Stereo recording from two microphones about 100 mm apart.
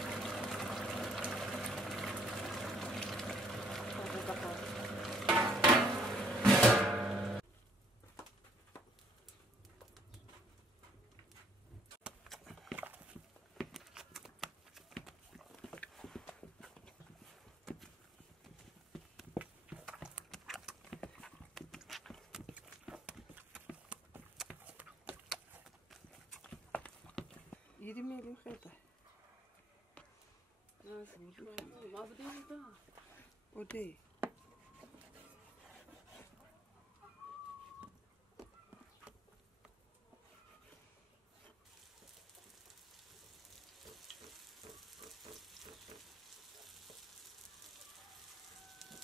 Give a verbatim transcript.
yirmi elli kadar. Nasıl? Az değil de. O değil.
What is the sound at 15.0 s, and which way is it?
Clip-clop, centre (ahead or behind).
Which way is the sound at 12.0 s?
Centre (ahead or behind).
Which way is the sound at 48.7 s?
Centre (ahead or behind).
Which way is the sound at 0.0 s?
Centre (ahead or behind).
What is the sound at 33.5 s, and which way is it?
Speech, 15° left (ahead or behind).